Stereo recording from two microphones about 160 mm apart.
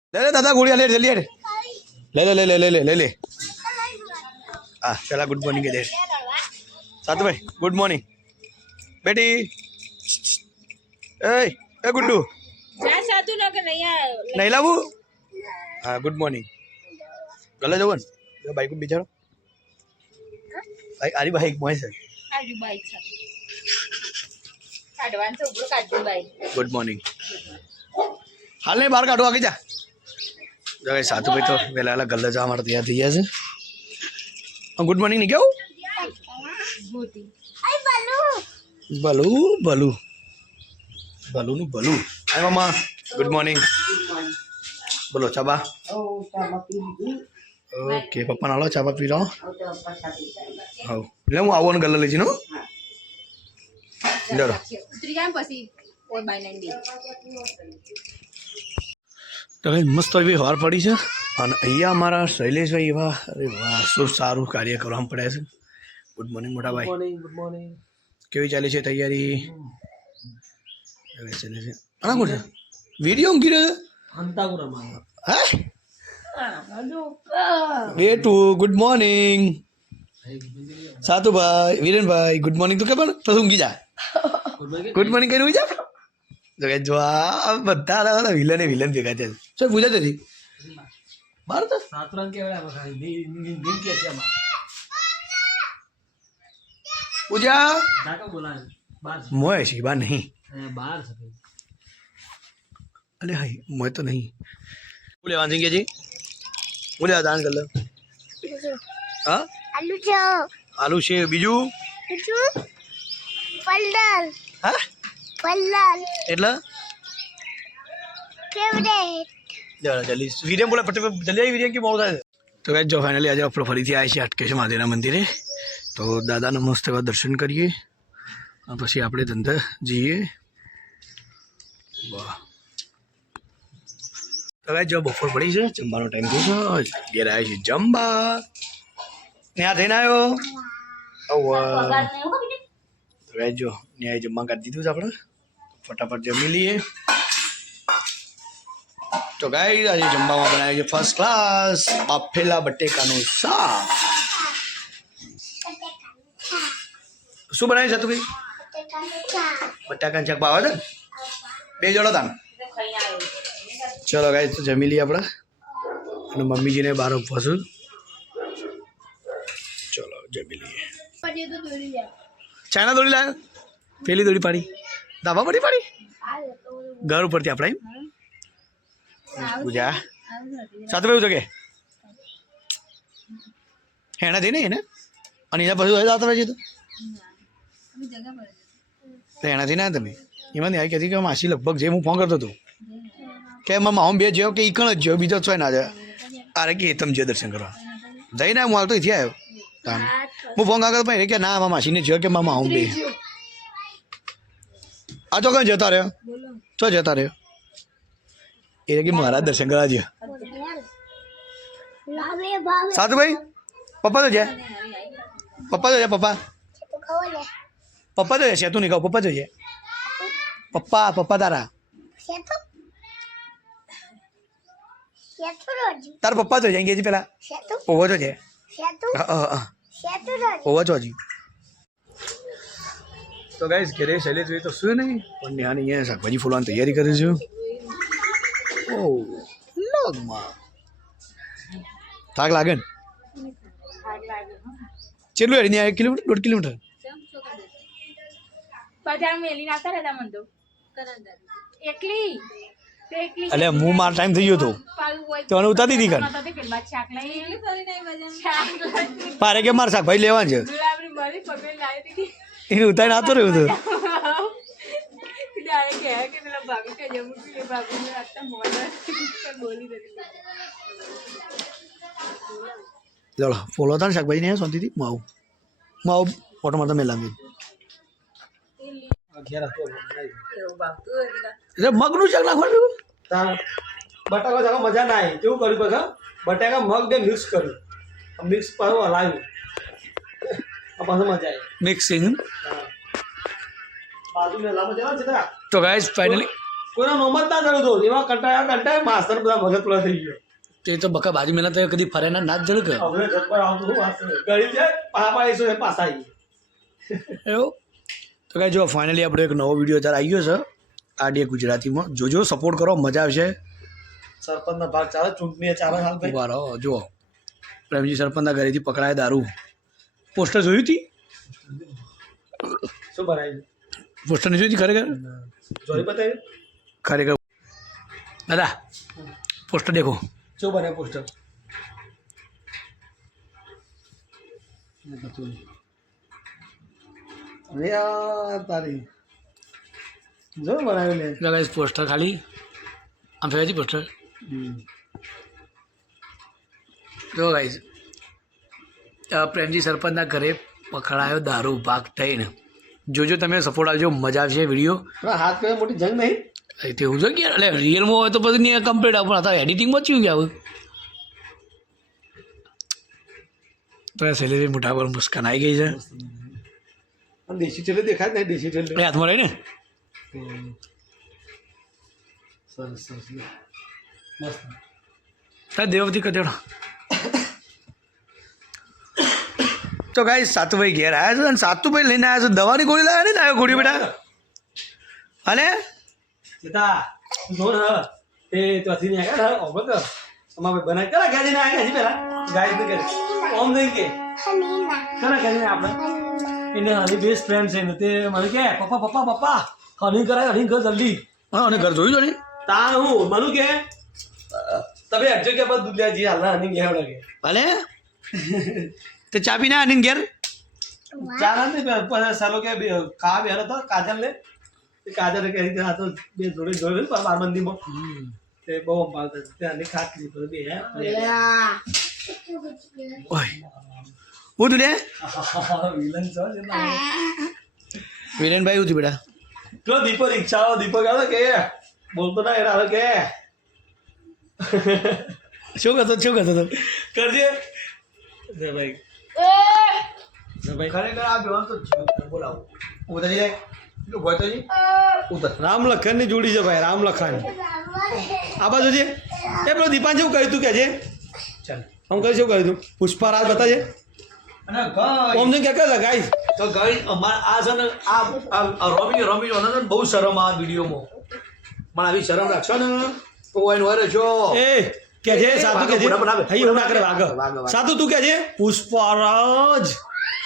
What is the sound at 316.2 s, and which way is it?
Speech, 5° right (ahead or behind).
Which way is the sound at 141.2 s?
10° right (ahead or behind).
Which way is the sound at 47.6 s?
20° right (ahead or behind).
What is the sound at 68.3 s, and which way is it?
Speech, 25° right (ahead or behind).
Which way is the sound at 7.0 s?
5° right (ahead or behind).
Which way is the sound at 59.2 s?
30° right (ahead or behind).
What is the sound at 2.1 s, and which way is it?
A man's voice, 40° right (ahead or behind).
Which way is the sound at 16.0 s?
20° right (ahead or behind).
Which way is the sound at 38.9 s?
40° right (ahead or behind).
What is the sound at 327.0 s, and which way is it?
Speech, 15° right (ahead or behind).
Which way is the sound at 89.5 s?
35° right (ahead or behind).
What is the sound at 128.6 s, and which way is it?
Speech, 20° right (ahead or behind).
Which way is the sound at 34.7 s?
15° right (ahead or behind).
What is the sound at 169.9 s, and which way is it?
Speech, 10° right (ahead or behind).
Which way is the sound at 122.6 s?
25° right (ahead or behind).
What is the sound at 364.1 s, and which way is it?
Speech, 45° right (ahead or behind).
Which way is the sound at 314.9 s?
35° left (ahead or behind).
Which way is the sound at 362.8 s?
25° right (ahead or behind).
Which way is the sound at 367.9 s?
Centre (ahead or behind).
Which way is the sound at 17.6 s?
10° right (ahead or behind).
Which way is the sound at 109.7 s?
10° right (ahead or behind).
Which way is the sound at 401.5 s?
25° left (ahead or behind).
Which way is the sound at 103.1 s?
10° right (ahead or behind).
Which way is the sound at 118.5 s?
5° right (ahead or behind).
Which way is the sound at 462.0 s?
30° left (ahead or behind).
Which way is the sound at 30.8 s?
Centre (ahead or behind).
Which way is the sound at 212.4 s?
10° right (ahead or behind).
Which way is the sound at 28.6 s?
35° right (ahead or behind).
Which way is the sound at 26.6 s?
15° right (ahead or behind).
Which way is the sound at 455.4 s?
45° right (ahead or behind).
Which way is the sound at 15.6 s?
5° right (ahead or behind).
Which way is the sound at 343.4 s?
35° right (ahead or behind).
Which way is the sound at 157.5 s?
10° right (ahead or behind).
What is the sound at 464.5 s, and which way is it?
A man's voice, 50° right (ahead or behind).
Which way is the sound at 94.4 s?
20° left (ahead or behind).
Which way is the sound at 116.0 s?
30° right (ahead or behind).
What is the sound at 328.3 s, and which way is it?
Music, centre (ahead or behind).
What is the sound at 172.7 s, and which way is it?
A man's voice, 25° right (ahead or behind).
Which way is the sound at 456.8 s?
40° left (ahead or behind).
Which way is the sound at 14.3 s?
10° right (ahead or behind).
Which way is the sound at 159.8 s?
10° right (ahead or behind).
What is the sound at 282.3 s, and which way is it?
Speech, 15° right (ahead or behind).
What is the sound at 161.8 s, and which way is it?
Speech, 20° right (ahead or behind).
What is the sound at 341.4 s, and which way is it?
Speech, 35° right (ahead or behind).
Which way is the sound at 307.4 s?
35° right (ahead or behind).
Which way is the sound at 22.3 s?
90° right.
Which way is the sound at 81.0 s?
40° right (ahead or behind).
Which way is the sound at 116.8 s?
5° right (ahead or behind).